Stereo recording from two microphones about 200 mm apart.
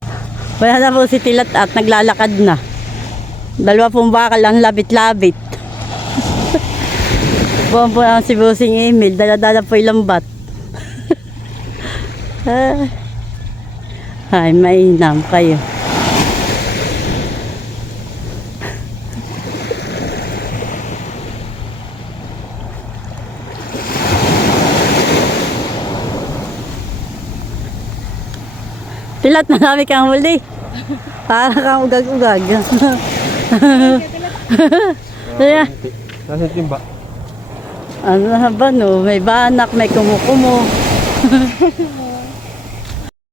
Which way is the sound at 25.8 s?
20° left (ahead or behind).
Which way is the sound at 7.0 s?
55° left (ahead or behind).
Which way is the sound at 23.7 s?
50° left (ahead or behind).